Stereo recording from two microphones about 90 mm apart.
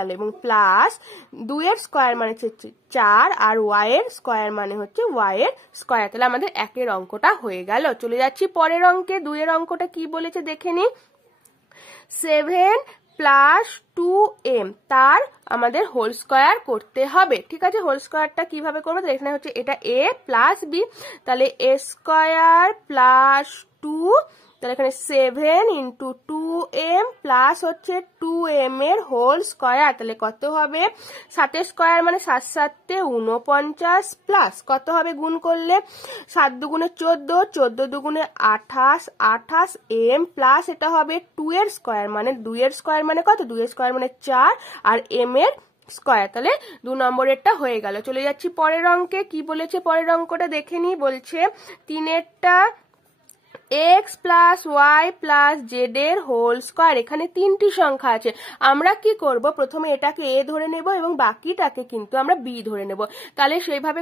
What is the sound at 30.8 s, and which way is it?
A woman's voice, 20° left (ahead or behind).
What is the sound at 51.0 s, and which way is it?
A woman's voice, 15° left (ahead or behind).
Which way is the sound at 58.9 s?
15° left (ahead or behind).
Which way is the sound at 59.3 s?
40° left (ahead or behind).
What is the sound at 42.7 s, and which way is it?
A woman's voice, 30° left (ahead or behind).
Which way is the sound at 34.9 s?
35° left (ahead or behind).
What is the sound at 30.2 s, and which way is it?
Speech, 45° left (ahead or behind).